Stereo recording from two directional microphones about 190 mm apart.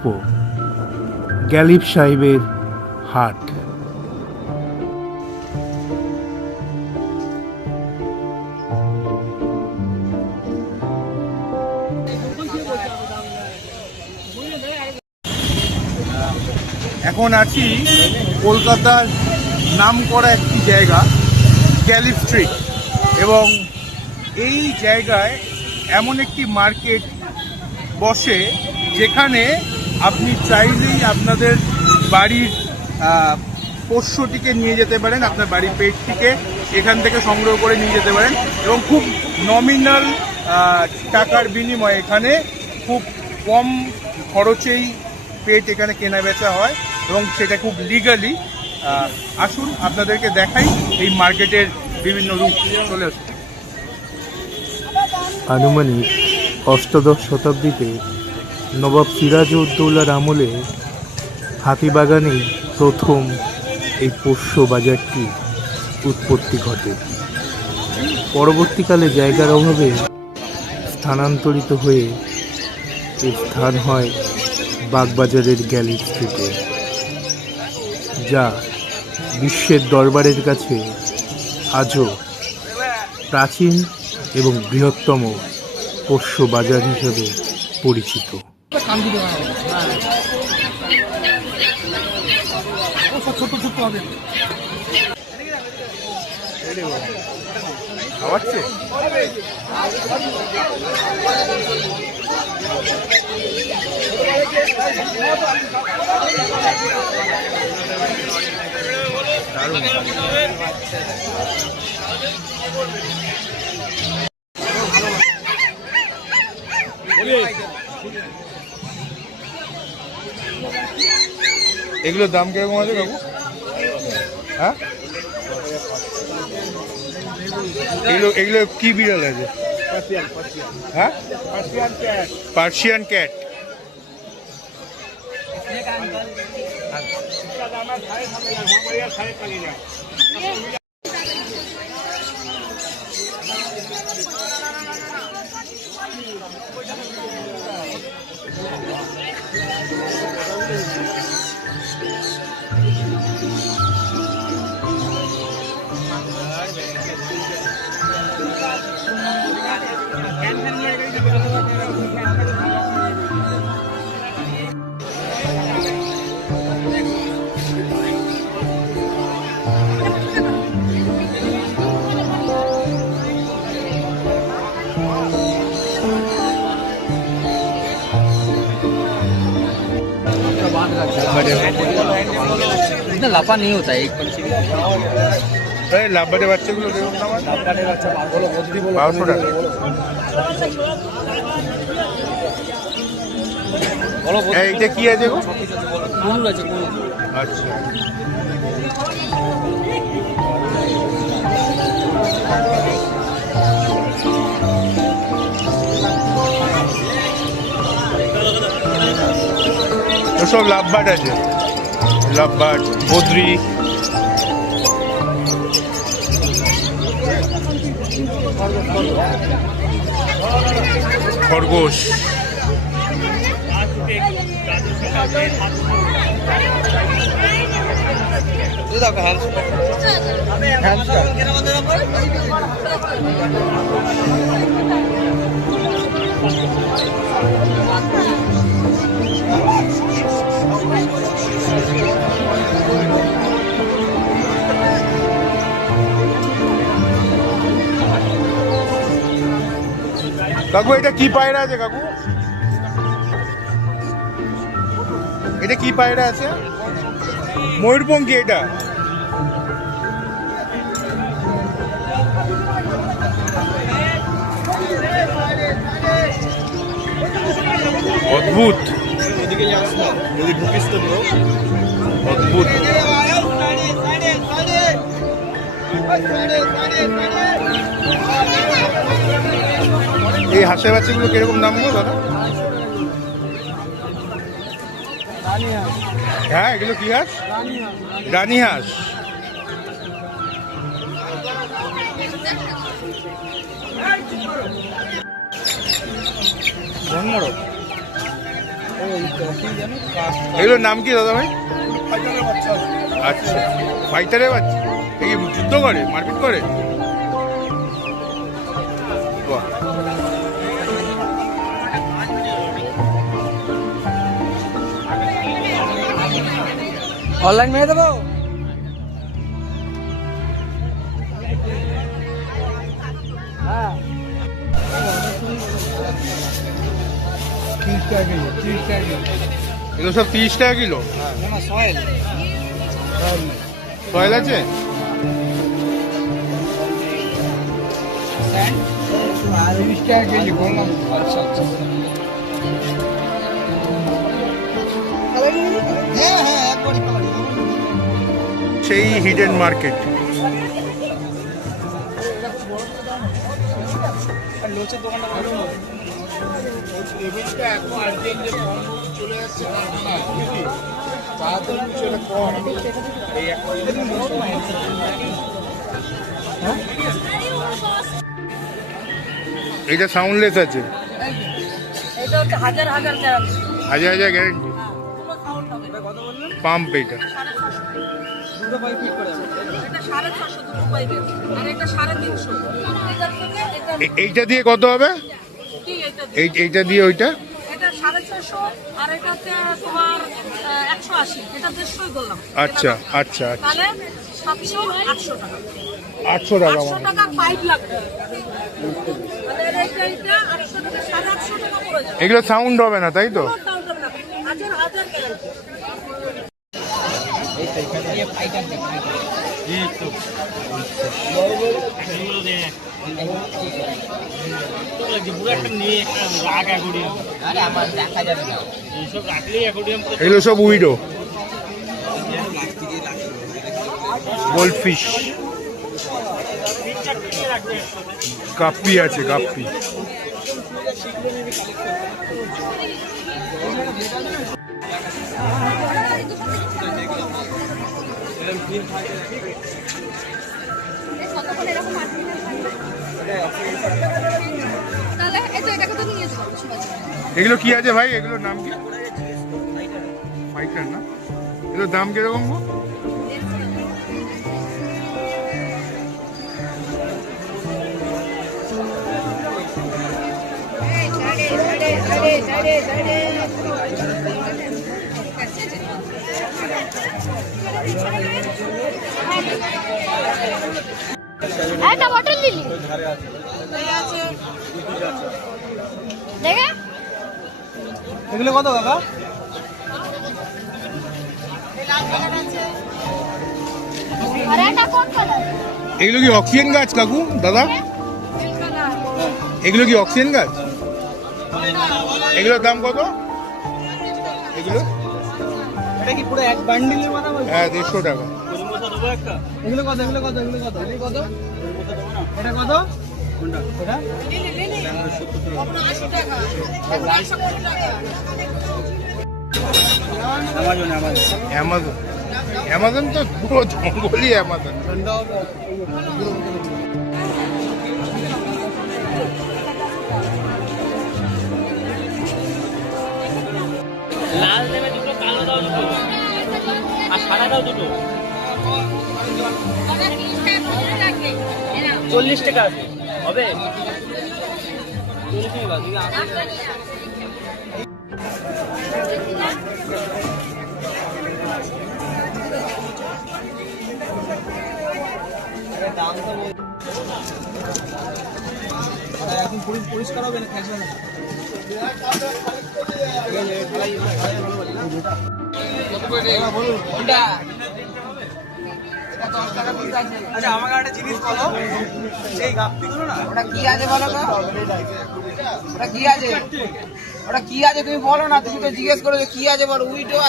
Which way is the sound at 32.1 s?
5° right (ahead or behind).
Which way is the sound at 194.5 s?
Centre (ahead or behind).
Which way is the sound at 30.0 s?
10° left (ahead or behind).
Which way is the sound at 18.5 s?
20° right (ahead or behind).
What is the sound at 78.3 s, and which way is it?
Speech, centre (ahead or behind).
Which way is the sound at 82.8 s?
Centre (ahead or behind).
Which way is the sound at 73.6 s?
Centre (ahead or behind).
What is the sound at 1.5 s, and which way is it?
Speech, centre (ahead or behind).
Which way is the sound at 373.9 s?
5° left (ahead or behind).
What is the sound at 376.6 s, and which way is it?
Speech, centre (ahead or behind).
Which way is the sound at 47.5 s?
10° right (ahead or behind).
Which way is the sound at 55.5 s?
Centre (ahead or behind).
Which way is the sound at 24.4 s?
15° right (ahead or behind).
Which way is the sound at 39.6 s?
15° right (ahead or behind).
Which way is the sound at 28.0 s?
10° right (ahead or behind).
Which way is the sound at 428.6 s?
5° left (ahead or behind).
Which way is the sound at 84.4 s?
Centre (ahead or behind).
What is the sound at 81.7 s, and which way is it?
Speech, centre (ahead or behind).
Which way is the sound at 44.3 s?
15° right (ahead or behind).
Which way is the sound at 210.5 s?
Centre (ahead or behind).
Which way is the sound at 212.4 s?
Centre (ahead or behind).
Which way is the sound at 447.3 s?
10° left (ahead or behind).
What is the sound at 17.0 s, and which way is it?
Speech, 15° right (ahead or behind).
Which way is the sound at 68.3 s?
Centre (ahead or behind).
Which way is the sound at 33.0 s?
20° right (ahead or behind).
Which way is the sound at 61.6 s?
Centre (ahead or behind).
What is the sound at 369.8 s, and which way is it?
Speech, 5° left (ahead or behind).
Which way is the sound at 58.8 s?
Centre (ahead or behind).